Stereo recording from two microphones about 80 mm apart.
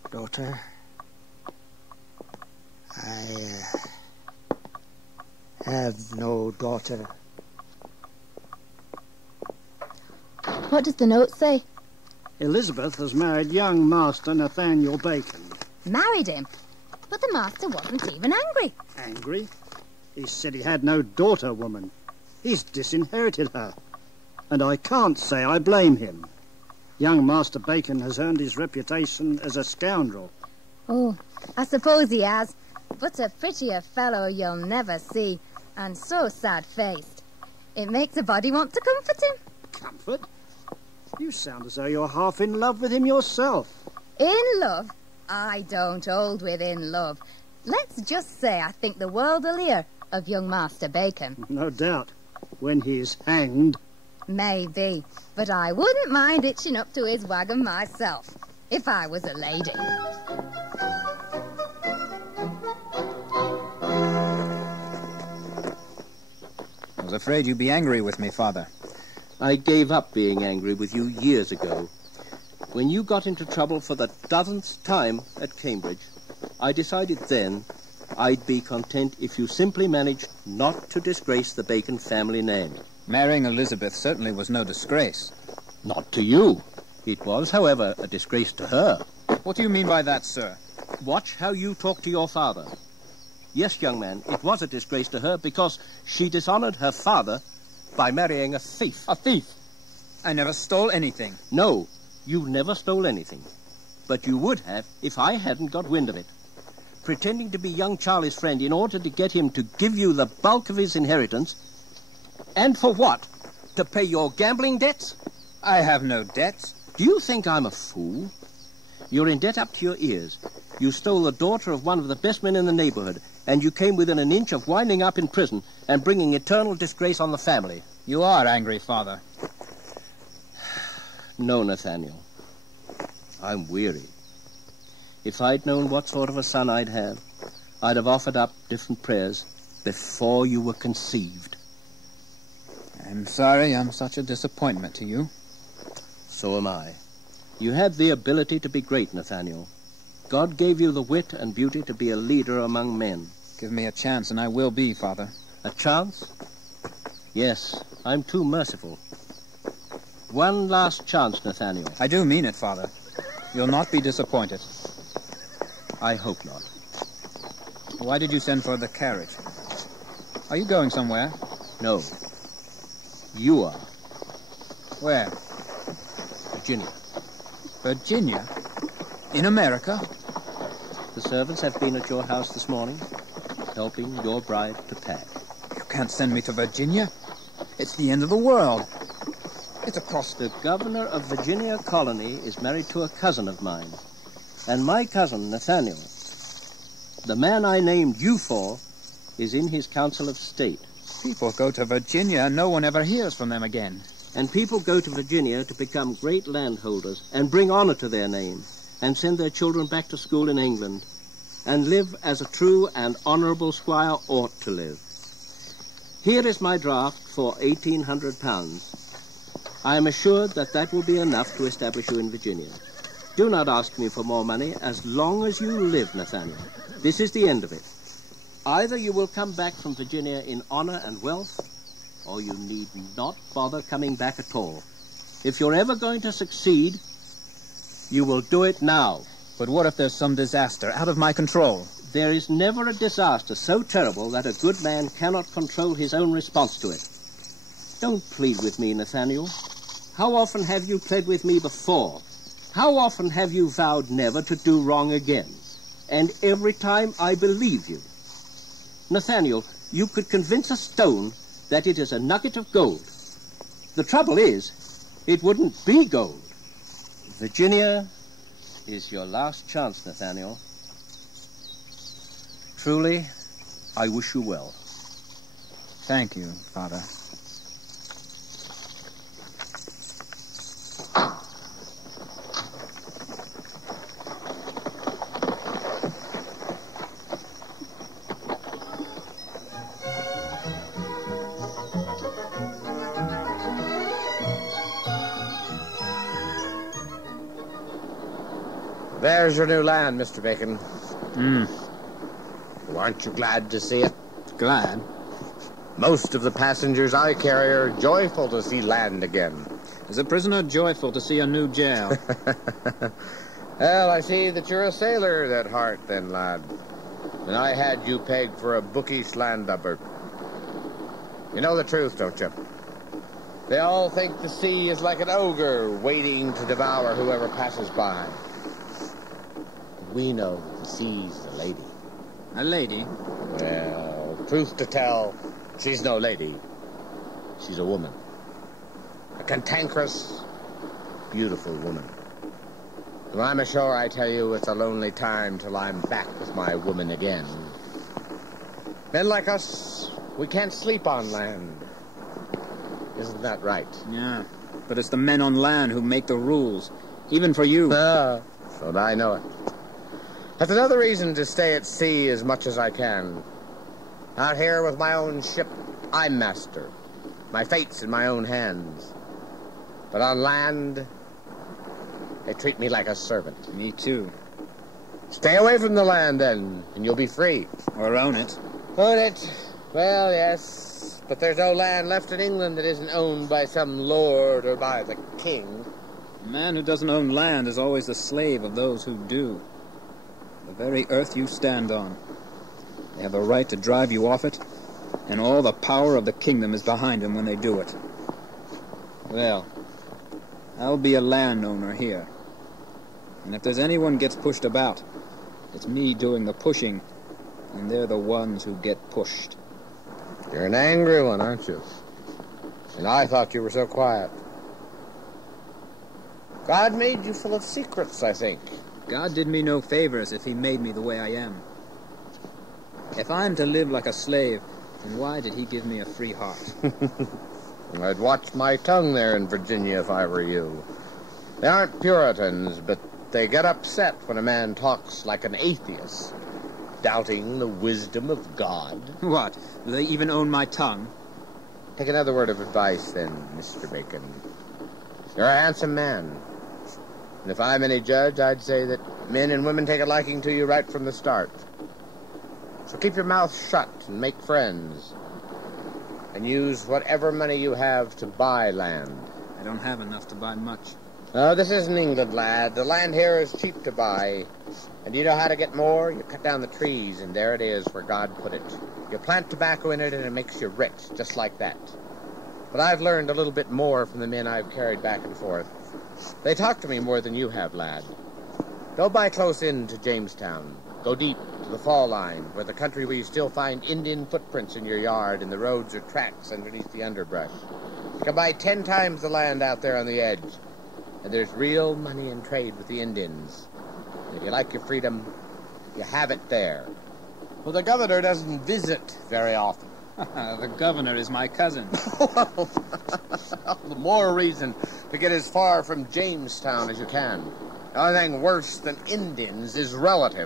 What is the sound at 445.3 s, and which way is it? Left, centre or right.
Speech, left.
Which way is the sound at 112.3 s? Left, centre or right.
Left.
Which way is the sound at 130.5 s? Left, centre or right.
Left.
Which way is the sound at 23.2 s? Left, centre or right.
Left.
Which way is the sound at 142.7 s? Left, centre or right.
Left.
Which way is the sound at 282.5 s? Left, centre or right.
Left.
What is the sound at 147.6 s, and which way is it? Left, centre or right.
Speech, left.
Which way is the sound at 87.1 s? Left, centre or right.
Left.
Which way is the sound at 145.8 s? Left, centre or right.
Left.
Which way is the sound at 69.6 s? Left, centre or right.
Left.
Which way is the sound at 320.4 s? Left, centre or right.
Left.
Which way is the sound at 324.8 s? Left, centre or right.
Left.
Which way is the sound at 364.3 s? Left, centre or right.
Left.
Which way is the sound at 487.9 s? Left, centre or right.
Left.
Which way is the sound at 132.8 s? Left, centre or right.
Left.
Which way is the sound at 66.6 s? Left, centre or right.
Left.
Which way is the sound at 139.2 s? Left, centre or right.
Left.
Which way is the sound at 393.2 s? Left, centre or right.
Left.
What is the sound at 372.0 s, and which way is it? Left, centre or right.
Speech, left.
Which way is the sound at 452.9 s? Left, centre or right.
Left.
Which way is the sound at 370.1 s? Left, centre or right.
Left.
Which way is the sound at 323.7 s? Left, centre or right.
Left.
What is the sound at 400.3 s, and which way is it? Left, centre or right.
Speech, left.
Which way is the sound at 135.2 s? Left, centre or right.
Left.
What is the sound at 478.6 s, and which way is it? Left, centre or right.
Speech, left.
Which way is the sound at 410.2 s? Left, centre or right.
Left.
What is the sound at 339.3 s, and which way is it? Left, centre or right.
Speech, left.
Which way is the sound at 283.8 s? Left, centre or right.
Left.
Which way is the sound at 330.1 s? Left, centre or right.
Left.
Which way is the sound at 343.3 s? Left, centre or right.
Left.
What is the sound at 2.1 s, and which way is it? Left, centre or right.
Snoring, left.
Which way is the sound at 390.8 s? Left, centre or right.
Left.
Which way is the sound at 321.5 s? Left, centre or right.
Left.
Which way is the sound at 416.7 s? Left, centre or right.
Left.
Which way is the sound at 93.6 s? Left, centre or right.
Left.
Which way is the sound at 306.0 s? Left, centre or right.
Left.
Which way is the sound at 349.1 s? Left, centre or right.
Left.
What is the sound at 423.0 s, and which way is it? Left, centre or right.
Speech, left.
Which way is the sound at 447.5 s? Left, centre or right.
Left.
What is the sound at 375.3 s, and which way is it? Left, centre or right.
A man's voice, left.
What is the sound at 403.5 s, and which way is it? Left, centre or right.
Speech, left.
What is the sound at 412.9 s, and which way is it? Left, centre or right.
Speech, left.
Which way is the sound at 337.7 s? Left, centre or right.
Left.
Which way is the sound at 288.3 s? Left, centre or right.
Left.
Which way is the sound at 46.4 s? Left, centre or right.
Left.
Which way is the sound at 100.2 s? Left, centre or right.
Left.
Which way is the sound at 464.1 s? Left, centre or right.
Left.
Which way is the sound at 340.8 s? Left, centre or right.
Left.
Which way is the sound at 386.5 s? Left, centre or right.
Left.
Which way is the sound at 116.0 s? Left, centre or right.
Left.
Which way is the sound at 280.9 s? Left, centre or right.
Left.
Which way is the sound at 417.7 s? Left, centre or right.
Left.